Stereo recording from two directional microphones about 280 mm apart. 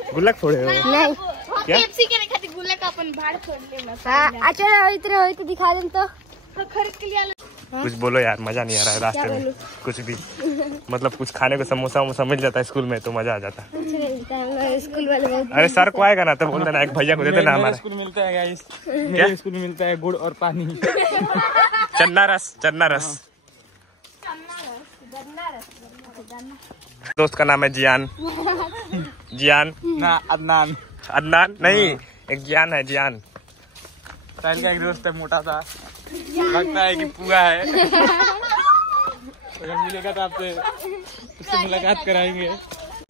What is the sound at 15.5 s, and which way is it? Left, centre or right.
Speech, centre.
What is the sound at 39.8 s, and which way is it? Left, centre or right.
Speech, centre.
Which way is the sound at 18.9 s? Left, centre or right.
Left.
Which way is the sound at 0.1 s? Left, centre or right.
Centre.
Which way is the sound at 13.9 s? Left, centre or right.
Left.